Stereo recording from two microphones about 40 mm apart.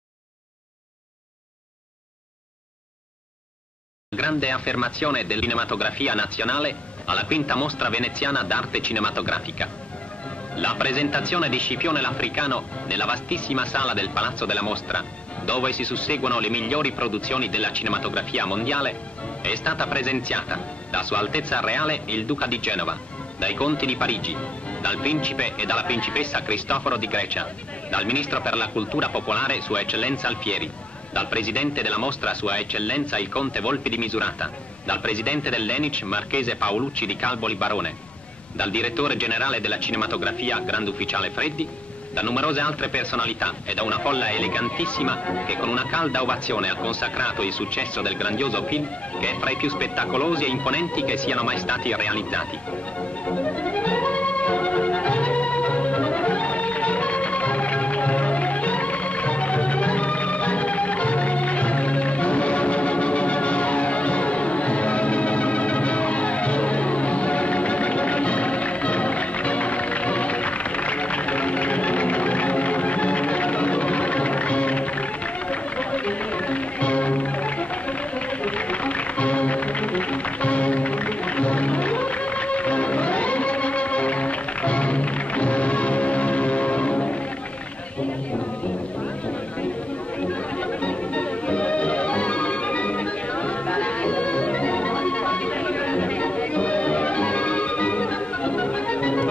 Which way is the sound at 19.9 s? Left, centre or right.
Left.